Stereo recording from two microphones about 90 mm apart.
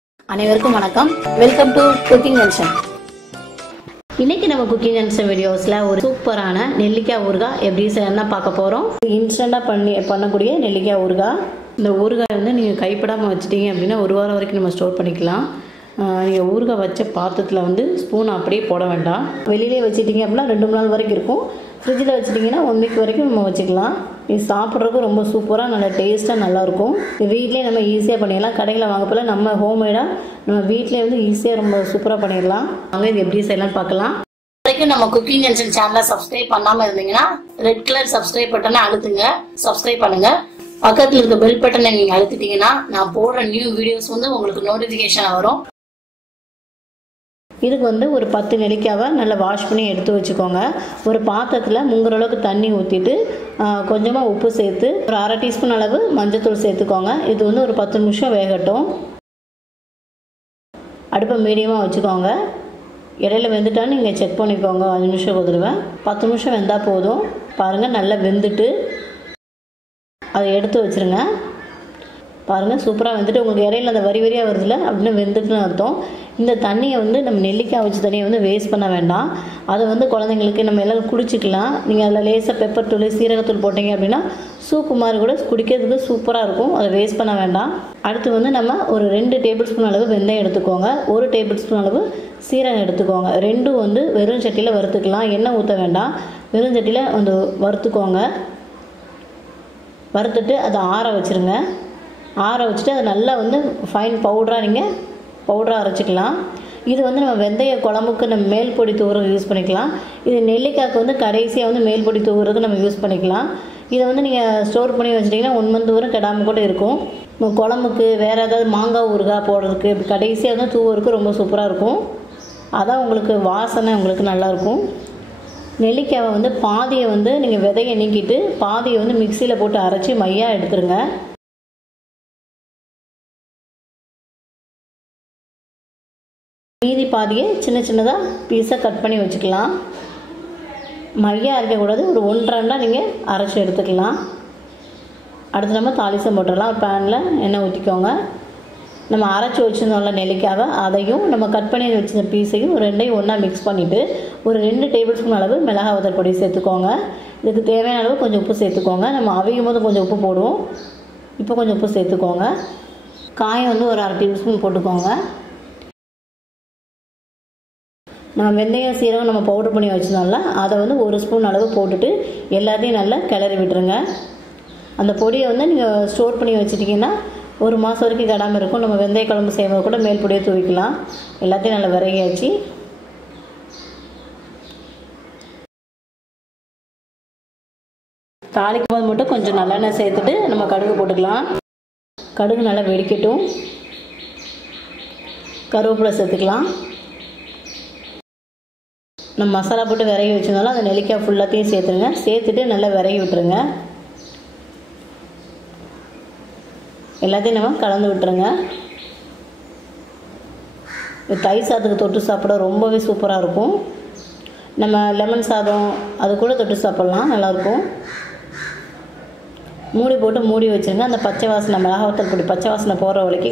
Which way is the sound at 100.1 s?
10° left (ahead or behind).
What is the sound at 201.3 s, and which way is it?
A woman's voice, 15° left (ahead or behind).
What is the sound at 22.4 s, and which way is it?
A woman's voice, 25° left (ahead or behind).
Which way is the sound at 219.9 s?
15° left (ahead or behind).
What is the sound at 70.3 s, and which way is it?
A woman's voice, 10° left (ahead or behind).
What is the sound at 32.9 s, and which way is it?
A woman's voice, centre (ahead or behind).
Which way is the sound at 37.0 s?
Centre (ahead or behind).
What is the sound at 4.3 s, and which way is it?
A woman's voice, centre (ahead or behind).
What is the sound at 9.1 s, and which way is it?
A woman's voice, 15° left (ahead or behind).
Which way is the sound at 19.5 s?
30° left (ahead or behind).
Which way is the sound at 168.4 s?
20° left (ahead or behind).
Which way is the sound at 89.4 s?
10° left (ahead or behind).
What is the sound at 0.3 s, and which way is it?
A woman's voice, 5° right (ahead or behind).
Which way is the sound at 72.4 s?
5° left (ahead or behind).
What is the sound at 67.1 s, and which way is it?
A woman's voice, 5° left (ahead or behind).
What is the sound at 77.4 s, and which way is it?
A woman's voice, 20° left (ahead or behind).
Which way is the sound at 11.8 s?
Centre (ahead or behind).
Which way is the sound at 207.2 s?
15° left (ahead or behind).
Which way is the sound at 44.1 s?
5° right (ahead or behind).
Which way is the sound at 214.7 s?
15° left (ahead or behind).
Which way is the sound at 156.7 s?
15° left (ahead or behind).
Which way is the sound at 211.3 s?
10° left (ahead or behind).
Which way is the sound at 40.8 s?
10° right (ahead or behind).